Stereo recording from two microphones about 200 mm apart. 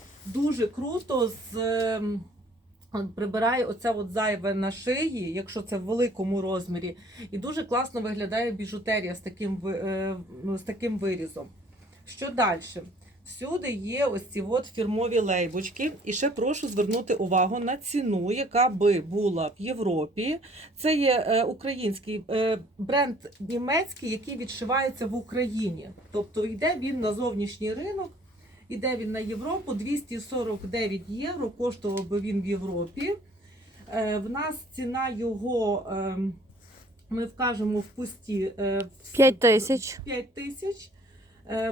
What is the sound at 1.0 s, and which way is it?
Speech, 20° right (ahead or behind).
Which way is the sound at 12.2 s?
15° right (ahead or behind).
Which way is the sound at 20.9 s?
30° right (ahead or behind).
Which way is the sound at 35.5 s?
20° right (ahead or behind).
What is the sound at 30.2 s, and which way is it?
Speech, 20° right (ahead or behind).